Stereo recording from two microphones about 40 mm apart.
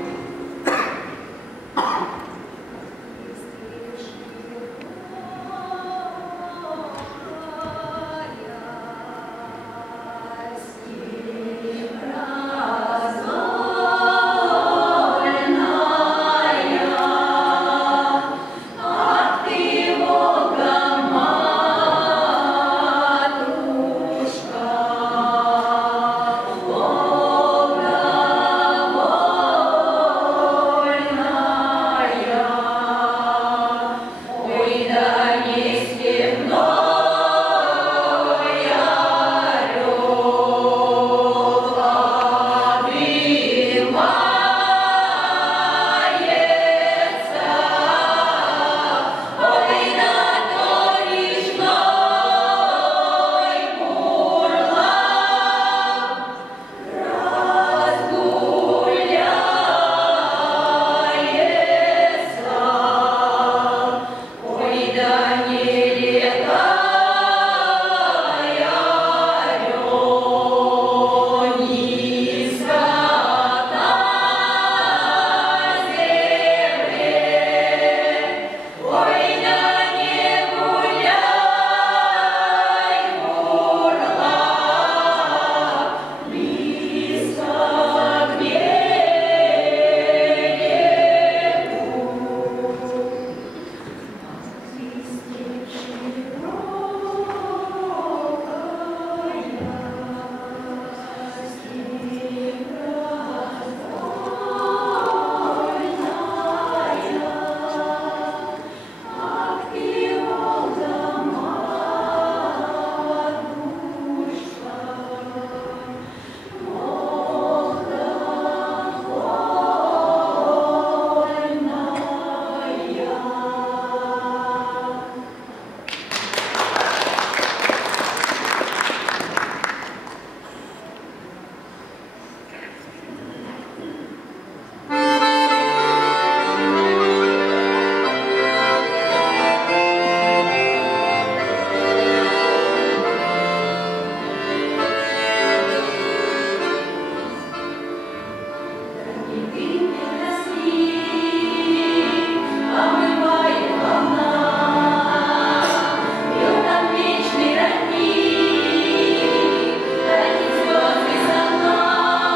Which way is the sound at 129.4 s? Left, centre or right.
Left.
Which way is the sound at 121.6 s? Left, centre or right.
Centre.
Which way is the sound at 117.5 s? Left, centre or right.
Centre.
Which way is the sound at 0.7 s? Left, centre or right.
Left.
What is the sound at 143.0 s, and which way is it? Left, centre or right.
Accordion, centre.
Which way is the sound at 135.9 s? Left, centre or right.
Centre.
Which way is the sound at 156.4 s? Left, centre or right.
Centre.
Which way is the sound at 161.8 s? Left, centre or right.
Centre.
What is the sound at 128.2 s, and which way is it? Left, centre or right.
Applause, left.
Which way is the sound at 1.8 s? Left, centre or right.
Left.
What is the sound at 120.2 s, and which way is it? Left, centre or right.
Choir, centre.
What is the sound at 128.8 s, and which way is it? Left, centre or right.
Applause, left.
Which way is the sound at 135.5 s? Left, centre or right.
Left.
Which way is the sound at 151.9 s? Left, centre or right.
Centre.